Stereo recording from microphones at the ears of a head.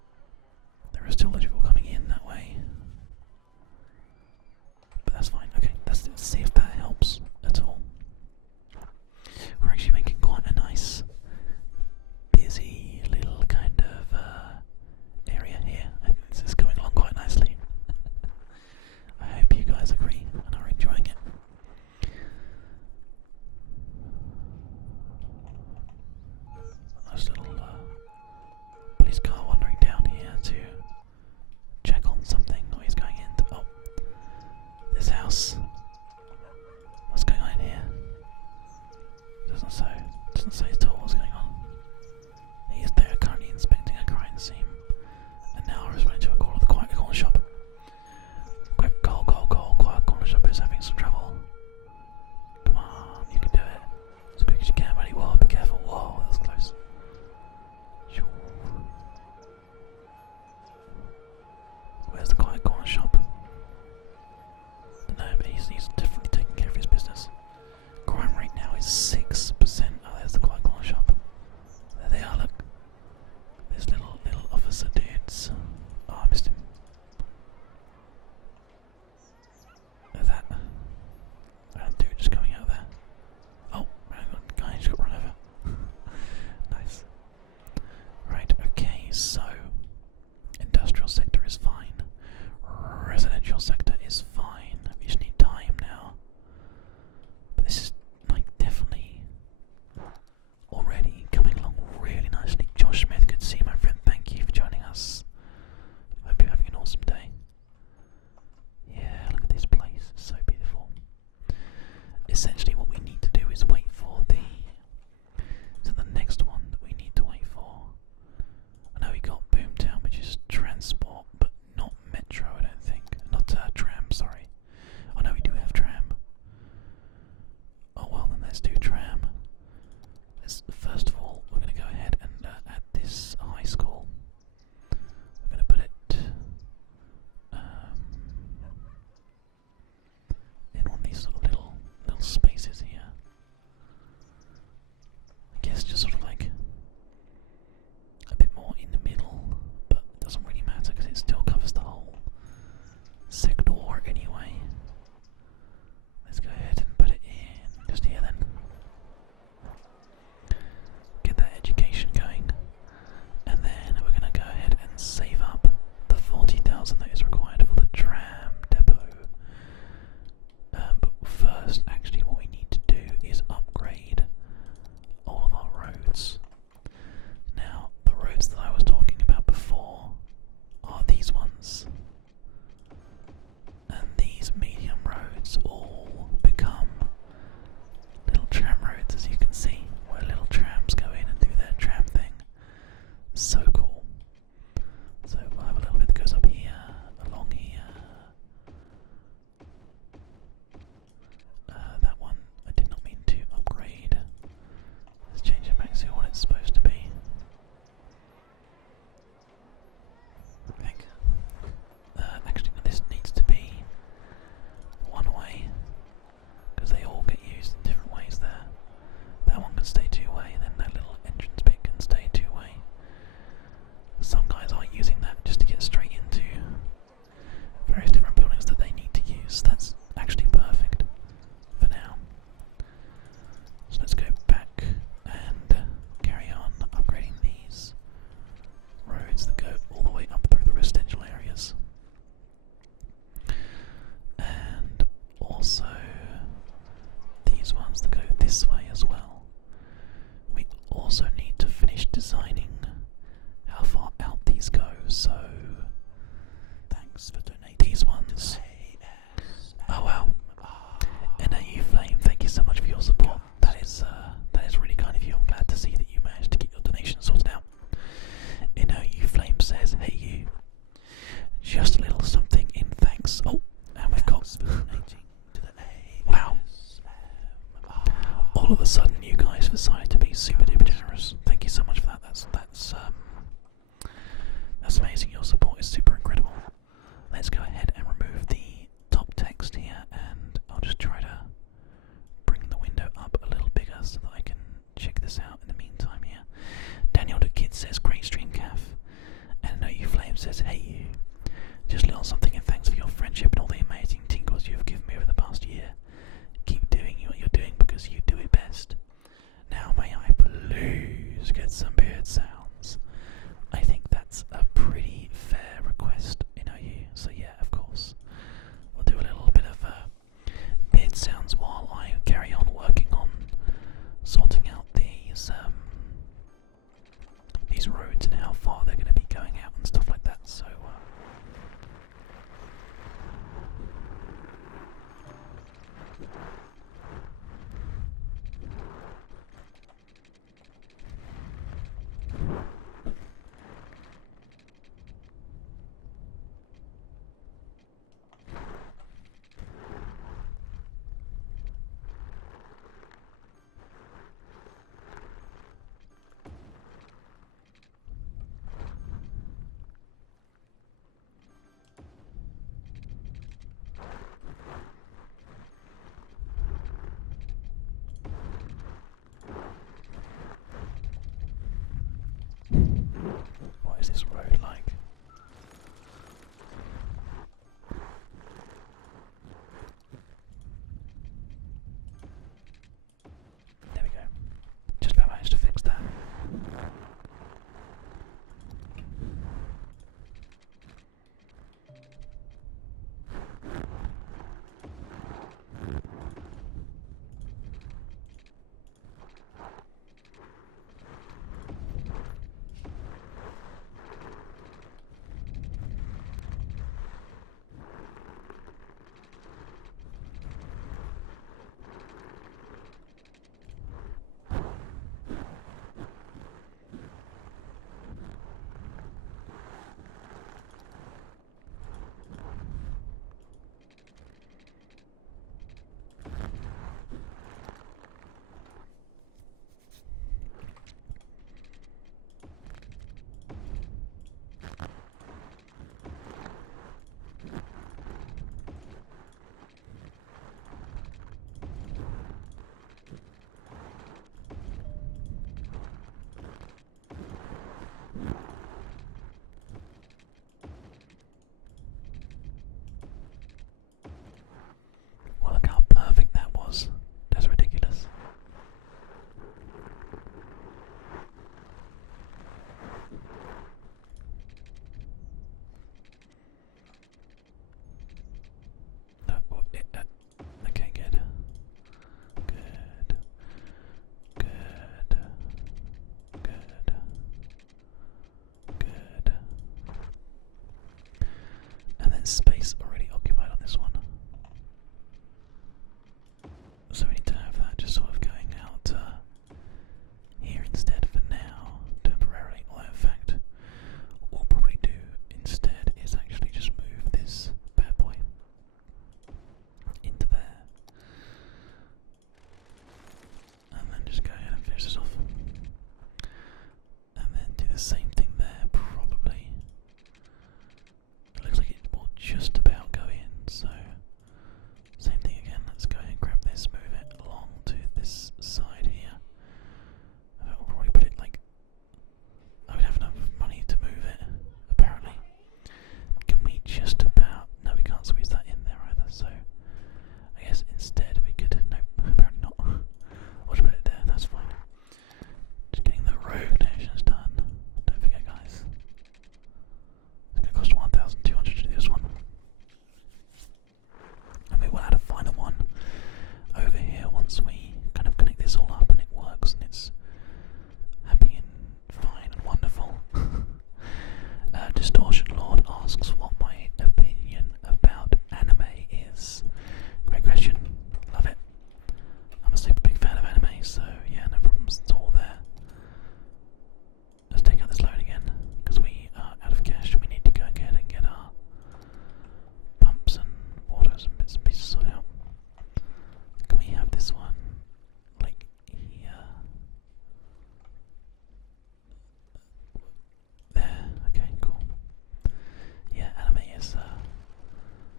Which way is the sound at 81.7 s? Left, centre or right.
Right.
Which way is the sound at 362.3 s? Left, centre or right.
Left.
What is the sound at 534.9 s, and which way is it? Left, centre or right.
Whispering, right.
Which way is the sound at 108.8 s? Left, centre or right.
Left.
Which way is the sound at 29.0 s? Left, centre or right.
Right.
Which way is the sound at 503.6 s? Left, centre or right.
Right.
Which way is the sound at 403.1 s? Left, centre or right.
Left.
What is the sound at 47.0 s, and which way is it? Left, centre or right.
Music, right.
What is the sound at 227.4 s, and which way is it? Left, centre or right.
Whispering, right.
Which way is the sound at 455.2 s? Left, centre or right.
Left.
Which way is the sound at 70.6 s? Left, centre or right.
Right.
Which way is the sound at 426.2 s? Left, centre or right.
Right.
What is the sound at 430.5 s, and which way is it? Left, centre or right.
Boat, right.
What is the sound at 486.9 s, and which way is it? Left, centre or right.
Whispering, right.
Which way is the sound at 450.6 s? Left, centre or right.
Centre.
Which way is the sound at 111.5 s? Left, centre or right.
Left.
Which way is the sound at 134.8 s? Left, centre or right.
Right.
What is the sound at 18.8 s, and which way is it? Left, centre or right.
Whispering, right.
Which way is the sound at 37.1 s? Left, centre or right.
Right.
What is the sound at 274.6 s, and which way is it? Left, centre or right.
Whispering, right.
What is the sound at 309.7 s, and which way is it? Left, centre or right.
Whispering, right.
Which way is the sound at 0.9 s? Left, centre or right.
Right.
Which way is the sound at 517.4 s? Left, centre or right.
Right.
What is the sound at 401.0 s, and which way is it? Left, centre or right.
Clip-clop, left.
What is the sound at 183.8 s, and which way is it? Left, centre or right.
Whispering, right.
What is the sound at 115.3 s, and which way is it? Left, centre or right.
Whispering, right.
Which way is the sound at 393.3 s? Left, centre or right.
Right.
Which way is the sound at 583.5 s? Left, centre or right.
Left.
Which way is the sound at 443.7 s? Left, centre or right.
Right.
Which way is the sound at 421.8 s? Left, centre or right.
Right.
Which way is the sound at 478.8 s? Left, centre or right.
Left.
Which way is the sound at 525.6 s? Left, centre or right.
Left.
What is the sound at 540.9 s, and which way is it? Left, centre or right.
Whispering, right.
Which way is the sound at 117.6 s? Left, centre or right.
Right.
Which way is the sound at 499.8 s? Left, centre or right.
Right.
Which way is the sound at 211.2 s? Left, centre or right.
Left.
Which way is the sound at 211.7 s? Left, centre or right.
Left.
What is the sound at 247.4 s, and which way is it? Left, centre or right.
Whispering, right.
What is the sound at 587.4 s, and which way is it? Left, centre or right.
Eruption, left.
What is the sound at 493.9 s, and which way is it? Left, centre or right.
Whispering, right.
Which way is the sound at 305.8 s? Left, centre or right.
Left.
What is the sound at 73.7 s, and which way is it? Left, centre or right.
Whispering, right.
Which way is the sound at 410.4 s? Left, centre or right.
Left.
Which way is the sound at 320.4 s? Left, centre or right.
Left.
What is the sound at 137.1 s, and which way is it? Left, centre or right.
Dog, right.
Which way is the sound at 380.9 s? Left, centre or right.
Right.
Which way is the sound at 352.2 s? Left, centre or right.
Left.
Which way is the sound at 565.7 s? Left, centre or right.
Left.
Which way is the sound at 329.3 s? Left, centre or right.
Left.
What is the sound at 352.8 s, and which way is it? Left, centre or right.
Music, left.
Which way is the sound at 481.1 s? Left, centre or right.
Right.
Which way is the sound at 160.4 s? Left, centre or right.
Left.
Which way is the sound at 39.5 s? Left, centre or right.
Right.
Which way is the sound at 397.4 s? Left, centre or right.
Right.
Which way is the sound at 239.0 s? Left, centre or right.
Right.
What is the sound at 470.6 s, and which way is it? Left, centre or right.
Whispering, left.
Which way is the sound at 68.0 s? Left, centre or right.
Right.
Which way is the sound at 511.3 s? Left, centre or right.
Right.